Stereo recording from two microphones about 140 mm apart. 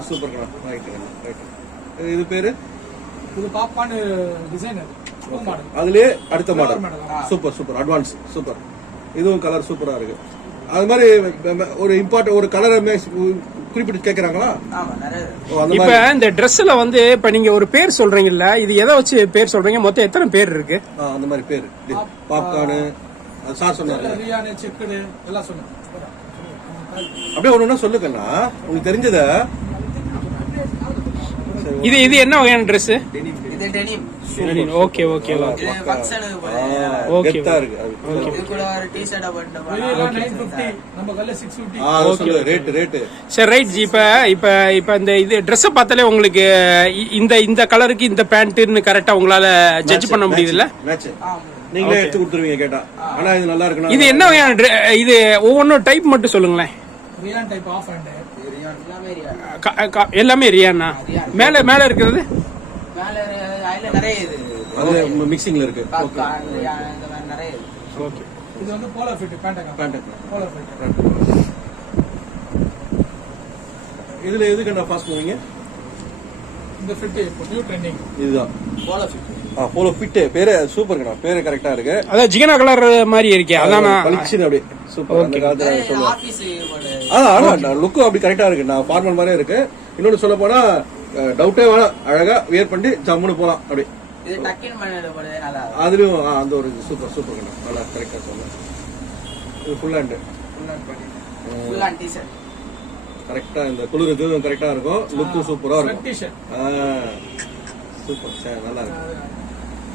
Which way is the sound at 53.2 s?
90° right.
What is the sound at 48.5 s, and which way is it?
Speech, 10° left (ahead or behind).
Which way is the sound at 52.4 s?
65° right (ahead or behind).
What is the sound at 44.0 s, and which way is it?
Speech, centre (ahead or behind).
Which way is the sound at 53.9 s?
Centre (ahead or behind).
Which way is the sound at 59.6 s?
Centre (ahead or behind).